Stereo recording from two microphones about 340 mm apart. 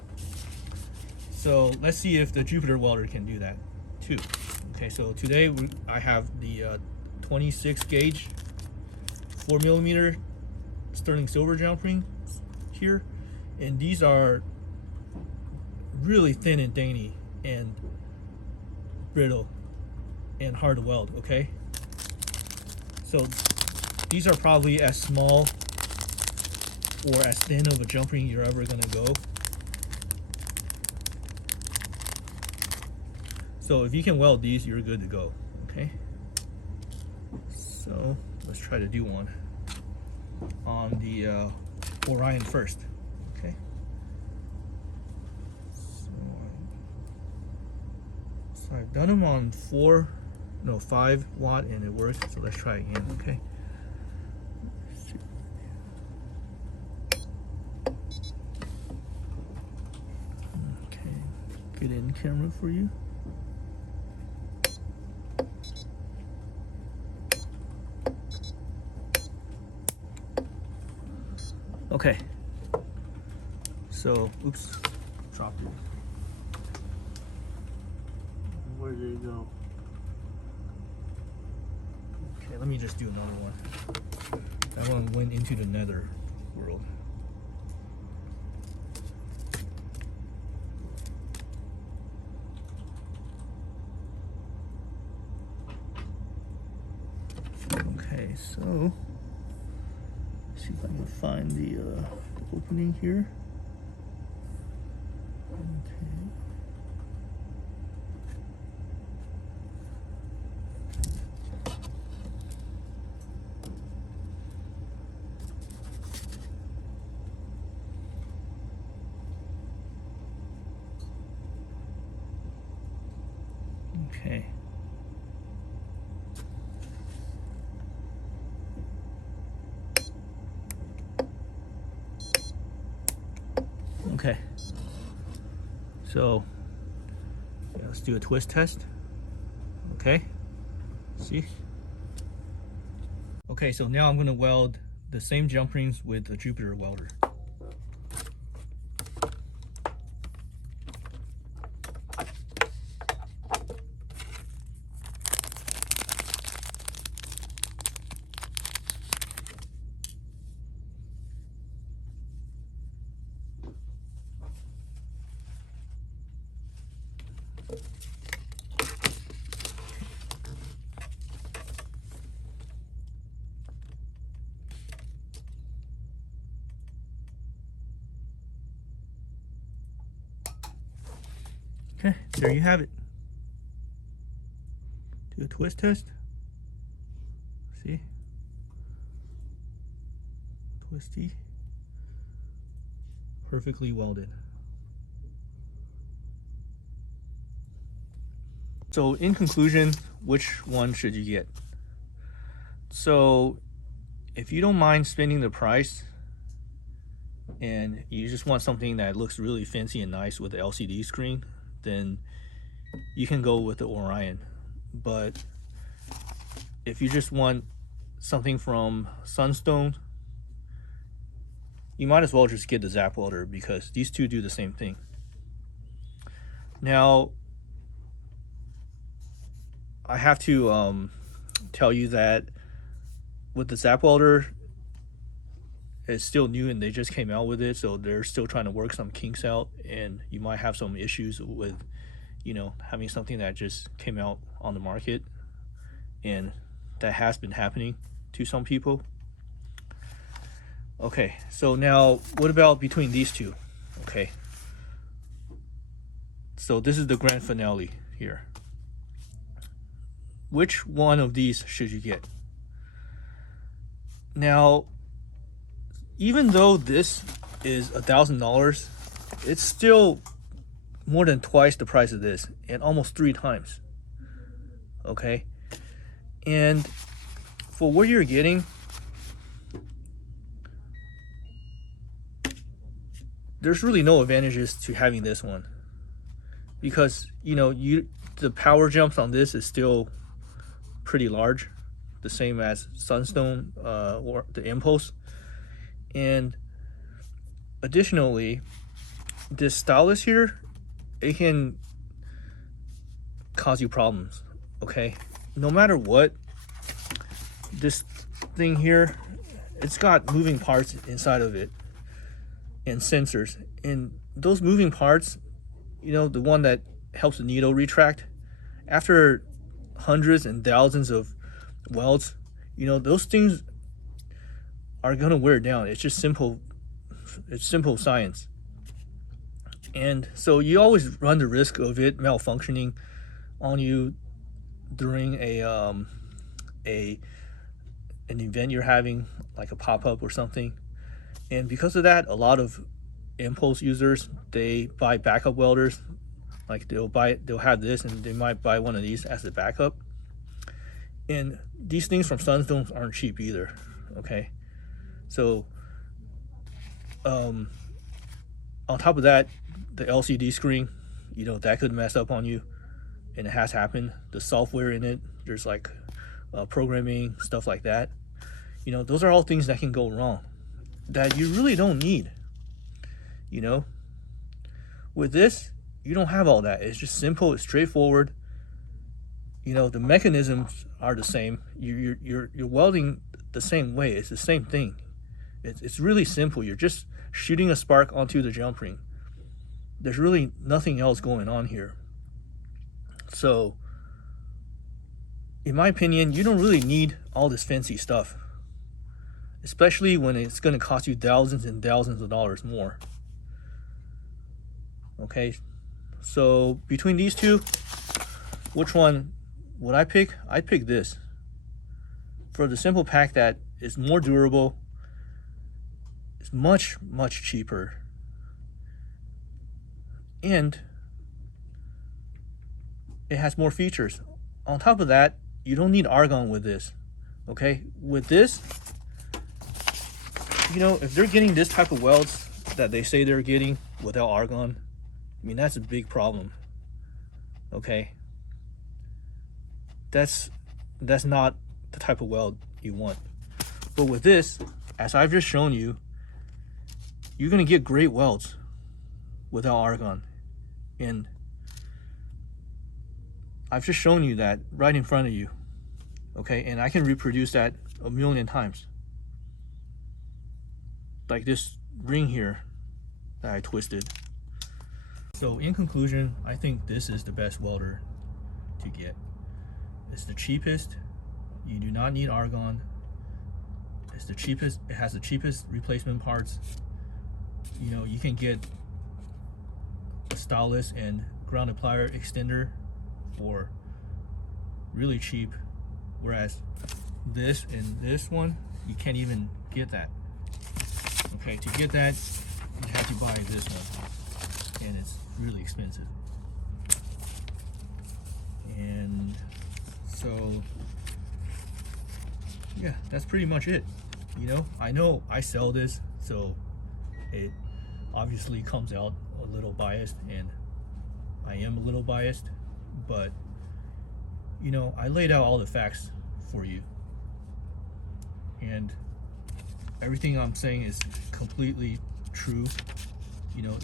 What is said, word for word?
So let's see if the Jupiter welder can do that too. Okay, so today we, I have the uh, twenty-six gauge four millimeter sterling silver jump ring here, and these are really thin and dainty and brittle and hard to weld. Okay, so these are probably as small or as thin of a jump ring you're ever gonna go. So if you can weld these, you're good to go. Okay, so let's try to do one on the uh, Orion first. Okay, so, so I've done them on four, no five watt, and it worked. So let's try again. Okay. Okay, get in camera for you. Okay, so, oops, dropped it. Where did it go? Okay, let me just do another one. That one went into the nether world. Okay, so see if I can find the uh, opening here. Okay. Okay. Okay, so yeah, let's do a twist test. Okay, see? Okay, so now I'm going to weld the same jump rings with the Jupiter welder. Okay, there you have it. Do a twist test. See? Twisty. Perfectly welded. So in conclusion, which one should you get? So if you don't mind spending the price and you just want something that looks really fancy and nice with the L C D screen, then you can go with the Orion. But if you just want something from Sunstone, you might as well just get the Zap welder, because these two do the same thing. Now I have to um, tell you that with the Zap welder, it's still new and they just came out with it, so they're still trying to work some kinks out, and you might have some issues with, you know, having something that just came out on the market, and that has been happening to some people. Okay, so now what about between these two? Okay, so this is the grand finale here. Which one of these should you get? Now, even though this is a thousand dollars, it's still more than twice the price of this, and almost three times. Okay, And for what you're getting, there's really no advantages to having this one, because you know you the power jumps on this is still pretty large, the same as Sunstone uh, or the Impulse. And additionally, this stylus here, it can cause you problems. Okay, no matter what, this thing here, it's got moving parts inside of it and sensors, and those moving parts, you know, the one that helps the needle retract, after hundreds and thousands of welds, you know, those things are gonna wear down. It's just simple, it's simple science. And so you always run the risk of it malfunctioning on you during a um a an event you're having, like a pop-up or something. And because of that, a lot of Impulse users, they buy backup welders. Like they'll buy they'll have this and they might buy one of these as a backup. And these things from Sunstone aren't cheap either. Okay, so um on top of that, the L C D screen, you know, that could mess up on you, and it has happened. The software in it, there's like uh, programming, stuff like that. You know, those are all things that can go wrong that you really don't need. You know, with this, you don't have all that. It's just simple, it's straightforward. You know, the mechanisms are the same. You're you're you're welding the same way. It's the same thing. It's it's really simple. You're just shooting a spark onto the jump ring. There's really nothing else going on here. So, in my opinion, you don't really need all this fancy stuff, especially when it's going to cost you thousands and thousands of dollars more. Okay, so between these two, which one would I pick? I'd pick this, for the simple fact that it's more durable, it's much, much cheaper, and it has more features. On top of that, you don't need argon with this. Okay, with this, you know, if they're getting this type of welds that they say they're getting without argon, I mean, that's a big problem. Okay, that's that's not the type of weld you want. But with this, as I've just shown you, you're gonna get great welds without argon. And I've just shown you that right in front of you. Okay, and I can reproduce that a million times. Like this ring here that I twisted. So in conclusion, I think this is the best welder to get. It's the cheapest. You do not need argon. It's the cheapest. It has the cheapest replacement parts. You know, you can get a stylus and ground plier extender for really cheap, whereas this and this one, you can't even get that. Okay, to get that, you have to buy this one, and it's really expensive. And so yeah, that's pretty much it. You know, I know I sell this, so it obviously comes out a little biased, and I am a little biased, but you know, I laid out all the facts for you, and everything I'm saying is completely true. You know,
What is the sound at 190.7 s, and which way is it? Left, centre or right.
Speech, left.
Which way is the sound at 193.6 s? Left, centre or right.
Left.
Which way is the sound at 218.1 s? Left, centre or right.
Left.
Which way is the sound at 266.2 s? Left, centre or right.
Left.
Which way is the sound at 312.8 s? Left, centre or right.
Left.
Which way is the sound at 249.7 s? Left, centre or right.
Left.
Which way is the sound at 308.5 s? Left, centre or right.
Left.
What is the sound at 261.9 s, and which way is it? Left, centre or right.
Speech, left.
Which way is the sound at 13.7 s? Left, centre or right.
Left.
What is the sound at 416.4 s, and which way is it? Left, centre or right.
Speech, left.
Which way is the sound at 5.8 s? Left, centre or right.
Left.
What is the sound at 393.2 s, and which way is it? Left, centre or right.
Speech, left.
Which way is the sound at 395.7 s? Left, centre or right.
Left.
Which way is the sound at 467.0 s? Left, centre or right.
Left.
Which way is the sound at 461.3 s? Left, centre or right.
Left.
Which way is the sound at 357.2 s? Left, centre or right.
Left.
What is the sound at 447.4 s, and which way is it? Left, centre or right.
Speech, left.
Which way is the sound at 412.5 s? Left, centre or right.
Left.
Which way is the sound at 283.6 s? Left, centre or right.
Left.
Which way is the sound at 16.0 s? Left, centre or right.
Left.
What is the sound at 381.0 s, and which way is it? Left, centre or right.
Speech, left.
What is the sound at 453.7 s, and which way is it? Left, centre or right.
Speech, left.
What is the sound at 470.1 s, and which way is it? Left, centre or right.
Speech, left.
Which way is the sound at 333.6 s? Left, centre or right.
Left.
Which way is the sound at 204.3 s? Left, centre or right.
Left.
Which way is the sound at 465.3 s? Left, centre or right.
Left.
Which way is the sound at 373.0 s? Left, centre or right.
Left.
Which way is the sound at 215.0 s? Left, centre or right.
Left.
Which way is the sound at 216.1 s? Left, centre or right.
Left.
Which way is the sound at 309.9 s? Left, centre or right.
Left.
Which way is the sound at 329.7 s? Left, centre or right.
Left.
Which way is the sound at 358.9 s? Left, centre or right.
Left.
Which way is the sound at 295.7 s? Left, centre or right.
Left.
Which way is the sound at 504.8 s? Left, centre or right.
Left.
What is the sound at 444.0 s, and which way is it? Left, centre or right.
Speech, left.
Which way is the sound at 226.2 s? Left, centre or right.
Left.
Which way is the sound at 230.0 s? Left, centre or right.
Left.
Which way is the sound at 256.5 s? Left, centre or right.
Left.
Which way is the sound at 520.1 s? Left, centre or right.
Left.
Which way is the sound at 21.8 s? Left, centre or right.
Centre.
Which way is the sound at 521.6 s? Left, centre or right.
Left.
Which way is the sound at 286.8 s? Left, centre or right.
Left.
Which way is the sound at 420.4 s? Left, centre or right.
Left.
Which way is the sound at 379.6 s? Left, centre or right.
Left.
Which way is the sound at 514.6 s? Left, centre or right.
Left.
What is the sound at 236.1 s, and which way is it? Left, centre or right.
Speech, left.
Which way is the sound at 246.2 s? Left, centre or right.
Left.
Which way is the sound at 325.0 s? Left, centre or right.
Left.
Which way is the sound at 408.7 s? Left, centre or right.
Left.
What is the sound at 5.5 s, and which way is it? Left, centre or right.
Speech, centre.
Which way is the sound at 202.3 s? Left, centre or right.
Left.